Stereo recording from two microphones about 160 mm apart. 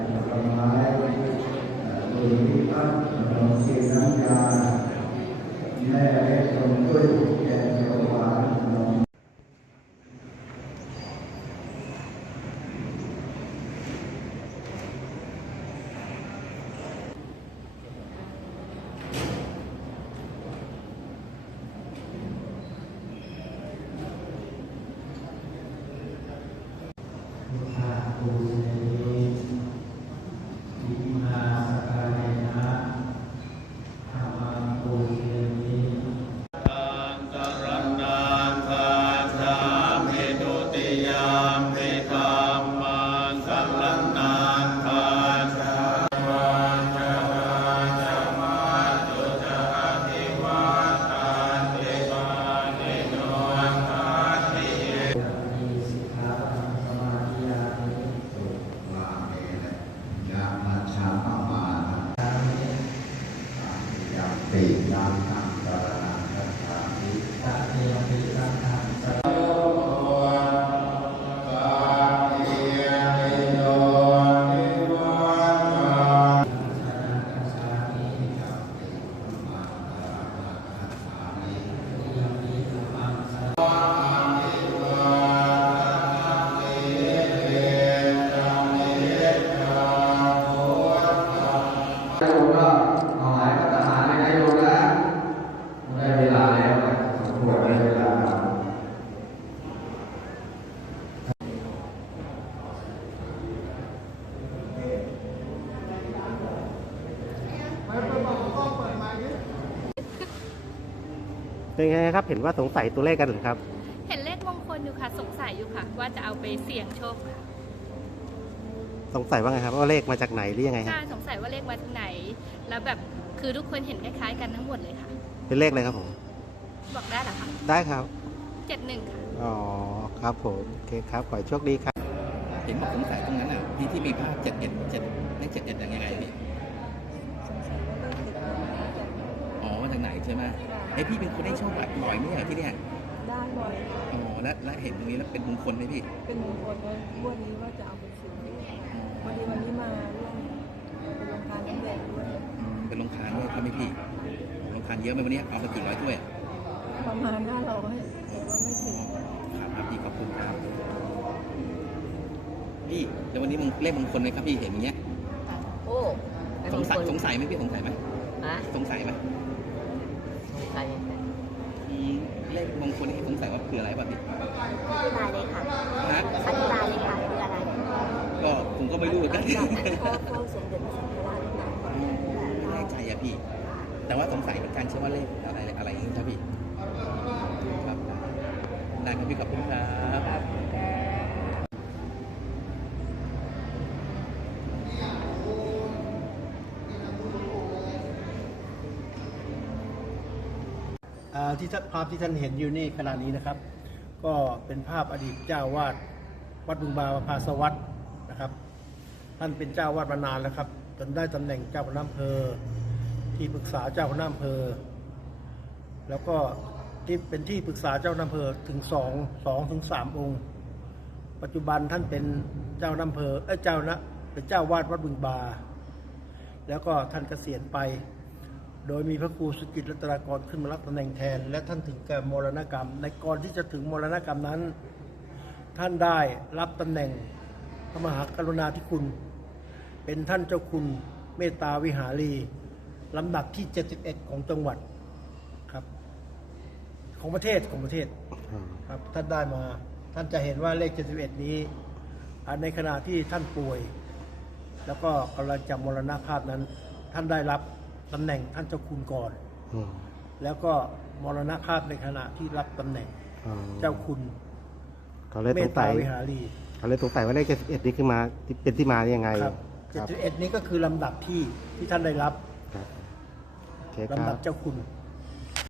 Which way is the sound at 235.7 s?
10° left (ahead or behind).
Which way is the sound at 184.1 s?
65° right (ahead or behind).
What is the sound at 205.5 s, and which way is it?
A man's voice, 10° left (ahead or behind).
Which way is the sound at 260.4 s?
10° left (ahead or behind).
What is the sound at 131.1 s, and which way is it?
Speech, 10° left (ahead or behind).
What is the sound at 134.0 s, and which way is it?
Speech, 35° right (ahead or behind).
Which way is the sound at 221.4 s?
10° left (ahead or behind).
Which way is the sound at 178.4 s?
45° right (ahead or behind).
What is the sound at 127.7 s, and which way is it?
Speech, 10° left (ahead or behind).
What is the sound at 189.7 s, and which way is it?
Speech, 60° right (ahead or behind).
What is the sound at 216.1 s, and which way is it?
Speech, 10° left (ahead or behind).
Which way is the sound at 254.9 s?
10° left (ahead or behind).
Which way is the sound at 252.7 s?
10° left (ahead or behind).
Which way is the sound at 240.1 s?
10° left (ahead or behind).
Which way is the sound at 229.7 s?
10° left (ahead or behind).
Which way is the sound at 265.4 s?
10° left (ahead or behind).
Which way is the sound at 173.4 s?
45° right (ahead or behind).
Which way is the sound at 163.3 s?
45° right (ahead or behind).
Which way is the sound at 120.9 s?
Centre (ahead or behind).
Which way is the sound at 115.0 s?
5° left (ahead or behind).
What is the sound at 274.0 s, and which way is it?
Speech, 15° left (ahead or behind).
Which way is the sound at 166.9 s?
45° right (ahead or behind).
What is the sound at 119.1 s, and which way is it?
Speech, 10° left (ahead or behind).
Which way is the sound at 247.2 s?
10° left (ahead or behind).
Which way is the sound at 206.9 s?
10° left (ahead or behind).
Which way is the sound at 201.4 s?
Centre (ahead or behind).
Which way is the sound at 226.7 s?
10° left (ahead or behind).